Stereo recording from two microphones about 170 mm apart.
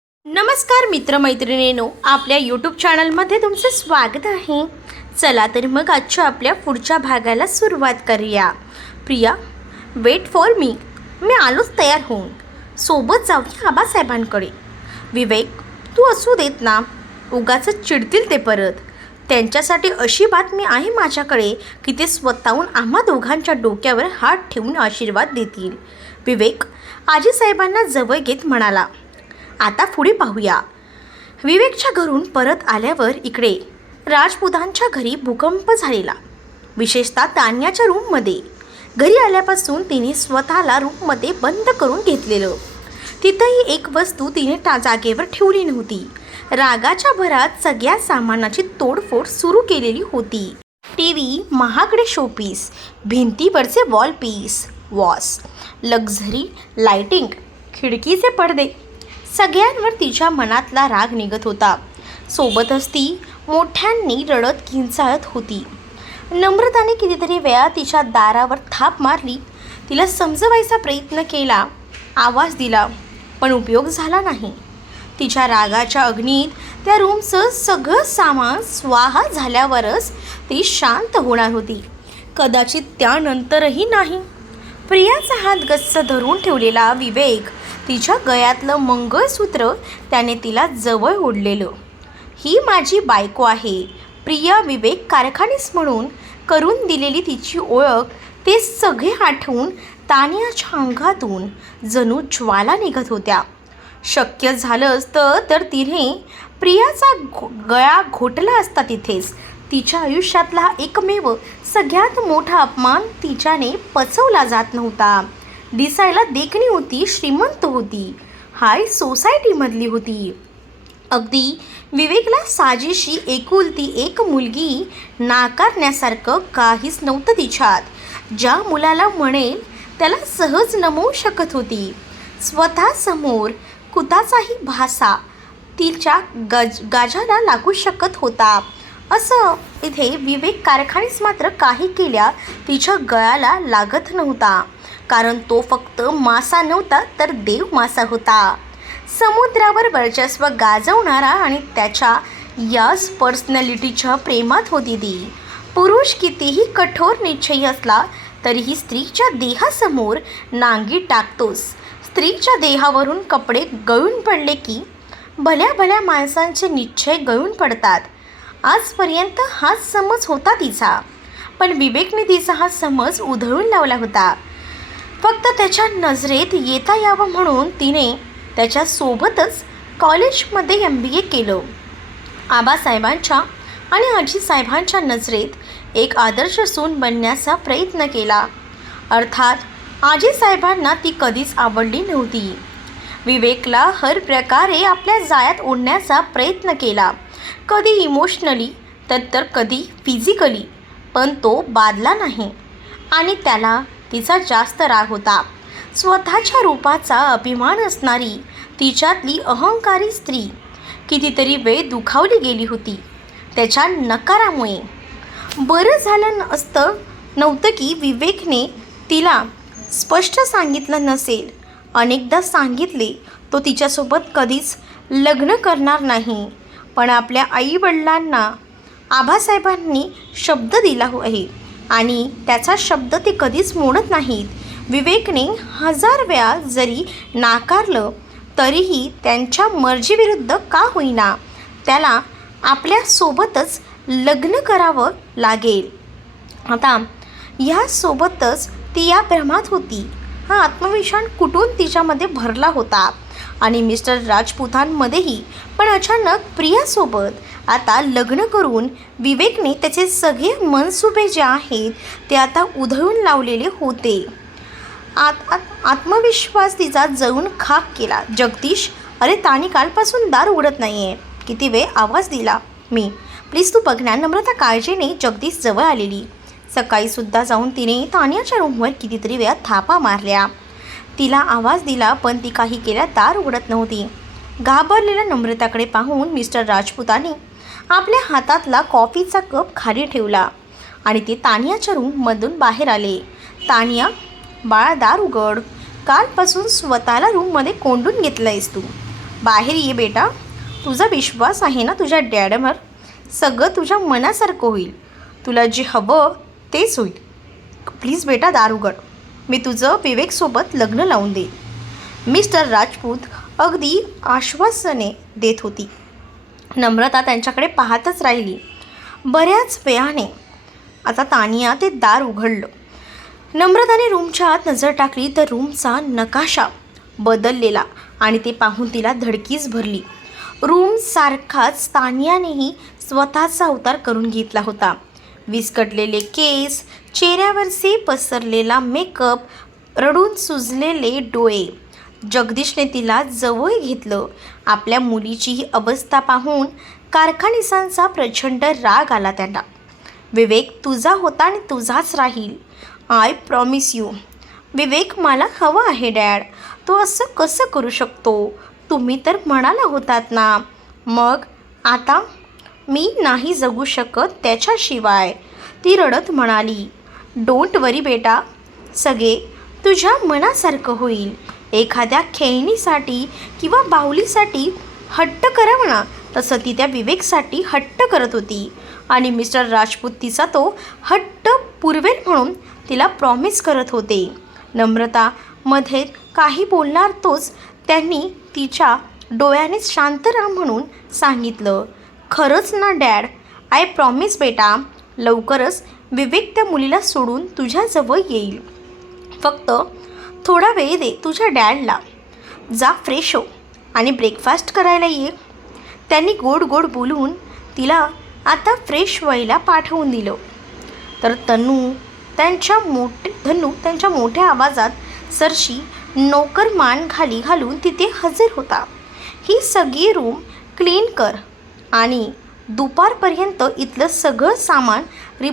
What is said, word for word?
नमस्कार मित्रमैत्रिणींनो, आपल्या यूट्यूब चॅनलमध्ये तुमचं स्वागत आहे। चला तर मग आजच्या आपल्या पुढच्या भागाला सुरुवात करूया। प्रिया, वेट फॉर मी, मी आलोच तयार होऊन। सोबत जाऊया आबासाहेबांकडे। विवेक, तू असू देत ना, उगाच चिडतील ते परत। त्यांच्यासाठी अशी बातमी आहे माझ्याकडे की ते स्वतःहून आम्हा दोघांच्या डोक्यावर हात ठेवून आशीर्वाद देतील। विवेक आजीसाहेबांना जवळ घेत म्हणाला। आता पुढे पाहूया। विवेकच्या घरून परत आल्यावर इकडे राजपुतांच्या घरी भूकंप झालेला, विशेषतः तान्याच्या रूममध्ये। घरी आल्यापासून तिने स्वतःला रूममध्ये बंद करून घेतलेलं। तिथंही एक वस्तू तिने टा जागेवर ठेवली नव्हती। रागाच्या भरात सगळ्या सामानाची तोडफोड सुरू केलेली होती। टी व्ही, महागडे showpiece, भिंतीवरचे wall piece, was, luxury lighting, खिडकीचे पडदे, सगळ्यांवर तिच्या मनातला राग निघत होता। सोबतच ती मोठ्यांनी रडत किंचाळत होती। नम्रताने कितीतरी वेळा तिच्या दारावर थाप मारली, तिला समजवायचा प्रयत्न केला, आवाज दिला, पण उपयोग झाला नाही। तिच्या रागाच्या अग्नीत त्या रूमचं सगळं सामान स्वाहा झाल्यावरच ती शांत होणार होती, कदाचित त्यानंतरही नाही। प्रियाचा हात गच्च धरून ठेवलेला विवेक, तिच्या गळ्यातलं मंगळसूत्र त्याने तिला जवळ ओढलेलं। ही माझी बायको आहे। प्रिया विवेक कारखानीस म्हणून करून दिलेली तिची ओळख, ते सगळे आठवून तान्याच्या अंगातून जणू ज्वाला निघत होत्या। शक्य झालं असतं तर तिने प्रियाचा गळा घोटला असता तिथेच। तिच्या आयुष्यातला एकमेव सगळ्यात मोठा अपमान तिच्याने पचवला जात नव्हता। दिसायला देखणी होती, श्रीमंत होती, हाय सोसायटीमधली होती। अगदी विवेकला साजेशी एकुलती एक मुलगी नाकारण्यासारखं काहीच नव्हतं तिच्यात। ज्या मुलाला म्हणेल त्याला सहज नमवू शकत होती। स्वतःसमोर कुताचाही भासा तिच्या गज गाजाला लागू शकत होता। असं इथे विवेक कारखानीस मात्र काही केल्या तिच्या गळ्याला लागत नव्हता, कारण तो फक्त मासा नव्हता तर देव मासा होता। समुद्रावर वर्चस्व गाजवणारा आणि त्याच्या याच पर्सनॅलिटीच्या प्रेमात होती ती। पुरुष कितीही कठोर निश्चयी असला तरीही स्त्रीच्या देहासमोर नांगी टाकतोस। स्त्रीच्या देहावरून कपडे गळून पडले की भल्या भल्या माणसांचे निश्चय गळून पडतात। आजपर्यंत हाच समज होता तिचा, पण विवेकने तिचा हा समज उधळून लावला होता। फक्त त्याच्या नजरेत येता यावं म्हणून तिने त्याच्यासोबतच कॉलेजमध्ये एम बी ए केलं। आबासाहेबांच्या आणि आजीसाहेबांच्या नजरेत एक आदर्श सून बनण्याचा प्रयत्न केला। अर्थात आजीसाहेबांना ती कधीच आवडली नव्हती। विवेकला हर प्रकारे आपल्या जाळ्यात ओढण्याचा प्रयत्न केला, कधी इमोशनली तर तर कधी फिजिकली, पण तो बादला नाही आणि त्याला तिचा जास्त राग होता। स्वतःच्या रूपाचा अभिमान असणारी तिच्यातली अहंकारी स्त्री कितीतरी वेळ दुखावली गेली होती त्याच्या नकारामुळे। बरं झालं असतं नव्हतं की विवेकने तिला स्पष्ट सांगितलं नसेल. अनेकदा सांगितले तो तिच्यासोबत कधीच लग्न करणार नाही, पण आपल्या आईवडिलांना आबासाहेबांनी शब्द दिला आहे आणि त्याचा शब्द ते कधीच मोडत नाहीत. विवेकने हजार वेळा जरी नाकारलं तरीही त्यांच्या मर्जीविरुद्ध का होईना त्याला आपल्यासोबतच लग्न करावं लागेल. आता ह्यासोबतच ती या भ्रमात होती. हा आत्मविश्वास कुठून तिच्यामध्ये भरला होता आणि मिस्टर राजपुतांमध्येही. पण अचानक प्रियासोबत आता लग्न करून विवेकने त्याचे सगळे मनसुबे जे आहेत ते आता उधळून लावलेले होते. आत आत आत्मविश्वास तिचा जळून खाक केला. जगदीश, अरे तानी कालपासून दार उघडत नाही आहे. किती वेळ आवाज दिला मी, प्लीज तू बघणार. नम्रता काळजीने जगदीश जवळ आलेली. सकाळीसुद्धा जाऊन तिने तान्याच्या रूमवर कितीतरी वेळा थापा मारल्या. तिला आवाज दिला पण ती काही केल्या दार उघडत नव्हती. घाबरलेल्या नम्रताकडे पाहून मिस्टर राजपुतांनी आपल्या हातातला कॉफीचा कप खाली ठेवला आणि ते तान्याच्या रूममधून बाहेर आले. तान्या, बाळा दार उघड. कालपासून स्वतःला रूममध्ये कोंडून घेतलं आहेस तू. बाहेर ये बेटा. तुझा विश्वास आहे ना तुझ्या डॅडवर. सगळं तुझ्या मनासारखं होईल. तुला जे हवं तेच होईल. प्लीज बेटा दार उघड. मी तुझं विवेकसोबत लग्न लावून देईन. मिस्टर राजपूत अगदी आश्वासने देत होती. नम्रता त्यांच्याकडे पाहतच राहिली. बऱ्याच वेळाने आता तानिया ते दार उघडलं. नम्रताने रूमच्या आत नजर टाकली तर रूमचा नकाशा बदललेला आणि ते पाहून तिला धडकीच भरली. रूम सारखाच तानियानेही स्वतःचा अवतार करून घेतला होता. विस्कटलेले केस, चेहऱ्यावरचे पसरलेला मेकअप, रडून सुजलेले डोळे. जगदीशने तिला जवळ घेतलं. आपल्या मुलीची ही अवस्था पाहून कारखानिसांचा प्रचंड राग आला त्यांना. विवेक तुझा होता आणि तुझाच राहील. I promise you. विवेक मला हवं आहे डॅड. तो असं कसं करू शकतो. तुम्ही तर म्हणाला होतात ना. मग आता मी नाही जगू शकत त्याच्याशिवाय, ती रडत म्हणाली. डोंट वरी बेटा, सगळे तुझ्या मनासारखं होईल. एखाद्या खेळणीसाठी किंवा बाहुलीसाठी हट्ट करावं ना तसं ती त्या विवेकसाठी हट्ट करत होती आणि मिस्टर राजपूत तिचा तो हट्ट पुरवेल म्हणून तिला प्रॉमिस करत होते. नम्रता मध्ये काही बोलणार तोच त्यांनी तिच्या डोळ्याने शांत राहा म्हणून सांगितलं. खरंच ना डॅड. आय प्रॉमिस बेटा. लवकरच विवेक त्या मुलीला सोडून तुझ्याजवळ येईल. फक्त थोडा वेळ दे तुझ्या डॅडला. जा फ्रेश हो आणि ब्रेकफास्ट करायला ये. त्यांनी गोड गोड बोलून तिला आता फ्रेश व्हायला पाठवून दिलं. तर तनू त्यांच्या मोठे धनू त्यांच्या मोठ्या आवाजात सरशी नोकर मान खाली घालून तिथे हजर होता. ही सगळी रूम क्लीन कर आणि दुपारपर्यंत इथलं सगळं सामान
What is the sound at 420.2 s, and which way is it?
Speech, 20° right (ahead or behind).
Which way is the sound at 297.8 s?
15° right (ahead or behind).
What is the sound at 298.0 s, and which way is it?
A woman's voice, centre (ahead or behind).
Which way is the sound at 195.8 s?
25° left (ahead or behind).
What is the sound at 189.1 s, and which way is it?
A woman's voice, 25° left (ahead or behind).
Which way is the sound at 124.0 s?
5° right (ahead or behind).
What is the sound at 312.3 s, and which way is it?
A woman's voice, centre (ahead or behind).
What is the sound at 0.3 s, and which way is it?
A woman's voice, centre (ahead or behind).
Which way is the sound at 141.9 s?
20° left (ahead or behind).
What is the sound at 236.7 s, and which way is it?
A woman's voice, centre (ahead or behind).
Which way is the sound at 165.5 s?
20° left (ahead or behind).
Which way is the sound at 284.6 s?
Centre (ahead or behind).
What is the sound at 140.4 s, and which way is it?
A woman's voice, 20° left (ahead or behind).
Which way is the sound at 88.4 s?
Centre (ahead or behind).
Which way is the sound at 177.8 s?
25° left (ahead or behind).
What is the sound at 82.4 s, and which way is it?
A woman's voice, 35° right (ahead or behind).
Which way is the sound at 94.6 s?
Centre (ahead or behind).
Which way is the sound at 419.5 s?
5° right (ahead or behind).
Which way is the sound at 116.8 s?
15° left (ahead or behind).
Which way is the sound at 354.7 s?
Centre (ahead or behind).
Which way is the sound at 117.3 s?
10° right (ahead or behind).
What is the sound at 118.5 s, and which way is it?
A woman's voice, 10° right (ahead or behind).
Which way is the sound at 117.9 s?
15° left (ahead or behind).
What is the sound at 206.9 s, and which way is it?
A woman's voice, 25° left (ahead or behind).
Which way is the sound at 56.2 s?
20° right (ahead or behind).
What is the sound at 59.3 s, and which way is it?
A woman's voice, centre (ahead or behind).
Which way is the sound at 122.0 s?
5° right (ahead or behind).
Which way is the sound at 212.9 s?
25° left (ahead or behind).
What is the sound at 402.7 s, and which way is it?
A woman's voice, 5° right (ahead or behind).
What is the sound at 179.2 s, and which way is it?
A woman's voice, 25° left (ahead or behind).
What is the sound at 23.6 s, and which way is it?
A woman's voice, 5° left (ahead or behind).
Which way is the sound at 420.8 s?
5° right (ahead or behind).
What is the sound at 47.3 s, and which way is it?
A woman's voice, centre (ahead or behind).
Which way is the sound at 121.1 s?
20° left (ahead or behind).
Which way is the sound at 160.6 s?
20° left (ahead or behind).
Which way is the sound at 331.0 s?
Centre (ahead or behind).